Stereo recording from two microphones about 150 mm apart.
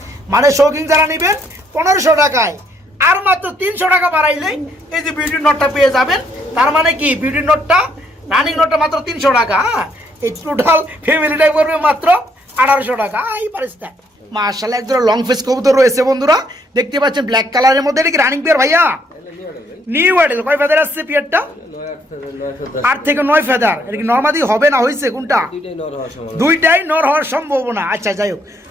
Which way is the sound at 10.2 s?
15° right (ahead or behind).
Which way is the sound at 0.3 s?
20° right (ahead or behind).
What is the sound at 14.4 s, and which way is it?
A man's voice, 25° right (ahead or behind).